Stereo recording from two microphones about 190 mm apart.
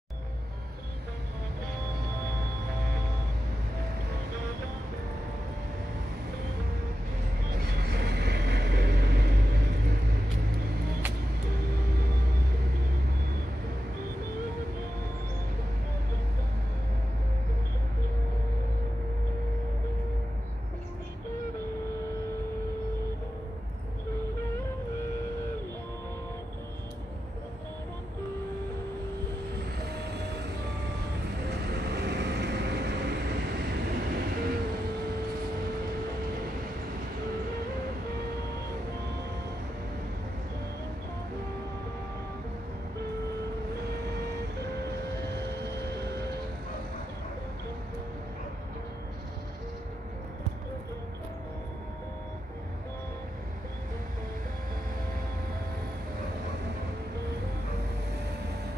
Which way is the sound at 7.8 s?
60° right (ahead or behind).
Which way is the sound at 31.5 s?
60° right (ahead or behind).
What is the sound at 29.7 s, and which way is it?
Vehicle, 55° right (ahead or behind).